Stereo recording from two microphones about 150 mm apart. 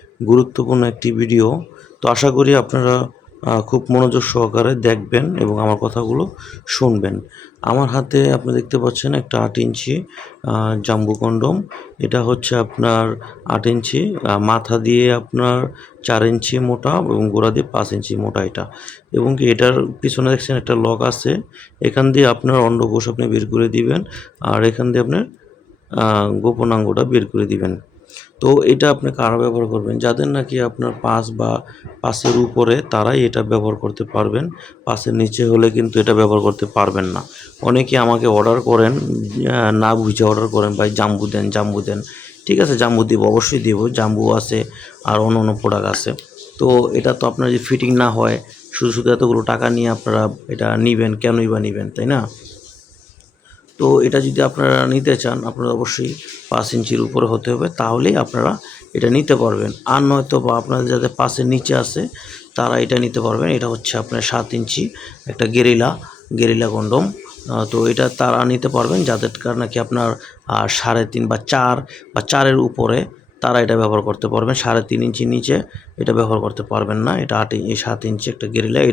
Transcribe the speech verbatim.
গুরুত্বপূর্ণ একটি ভিডিও। তো আশা করি আপনারা খুব মনোযোগ সহকারে দেখবেন এবং আমার কথাগুলো শুনবেন। আমার হাতে আপনি দেখতে পাচ্ছেন একটা আট ইঞ্চি জাম্বু কন্ডম। এটা হচ্ছে আপনার আট ইঞ্চি, মাথা দিয়ে আপনার চার ইঞ্চি মোটা এবং গোড়া দিয়ে পাঁচ ইঞ্চি মোটা এটা। এবং কি এটার পিছনে দেখছেন একটা লক আছে, এখান দিয়ে আপনার অন্ডকোষ আপনি বের করে দিবেন আর এখান দিয়ে আপনার গোপনাঙ্গটা বের করে দিবেন। তো এটা আপনি কারা ব্যবহার করবেন? যাদের নাকি আপনার পাঁচ বা পাঁচের উপরে তারাই এটা ব্যবহার করতে পারবেন, পাঁচের নিচে হলে কিন্তু এটা ব্যবহার করতে পারবেন না। অনেকে আমাকে অর্ডার করেন, না বুঝে অর্ডার করেন, ভাই জাম্বু দেন জাম্বু দেন। ঠিক আছে, জাম্বু দিব, অবশ্যই দিব, জাম্বু আছে আর অন্য অন্য প্রোডাক্ট আছে। তো এটা তো আপনার যে ফিটিং না হয়, শুধু শুধু এতগুলো টাকা নিয়ে আপনারা এটা নেবেন, কেনই বা নেবেন, তাই না? তো এটা যদি আপনারা নিতে চান আপনারা অবশ্যই পাঁচ ইঞ্চির উপরে হতে হবে, তাহলেই আপনারা এটা নিতে পারবেন। আর নয়তো বা আপনাদের যাদের পাঁচের নিচে আছে তারা এটা নিতে পারবেন। এটা হচ্ছে আপনার সাত ইঞ্চি একটা গেরিলা গেরিলা কন্ডম। তো এটা তারা নিতে পারবেন যাদের নাকি আপনার সাড়ে তিন বা চার বা চারের উপরে তারা এটা ব্যবহার করতে পারবেন। সাড়ে তিন ইঞ্চি নিচে এটা ব্যবহার করতে পারবেন না। এটা আট ইঞ্চি সাত ইঞ্চি একটা গেরিলা।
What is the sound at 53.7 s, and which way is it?
Speech, 15° left (ahead or behind).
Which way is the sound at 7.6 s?
20° left (ahead or behind).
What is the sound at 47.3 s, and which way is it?
Speech, centre (ahead or behind).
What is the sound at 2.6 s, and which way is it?
Speech, 25° left (ahead or behind).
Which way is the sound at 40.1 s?
15° left (ahead or behind).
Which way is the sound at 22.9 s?
25° left (ahead or behind).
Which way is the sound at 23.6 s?
10° left (ahead or behind).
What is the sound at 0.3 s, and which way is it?
Speech, 20° left (ahead or behind).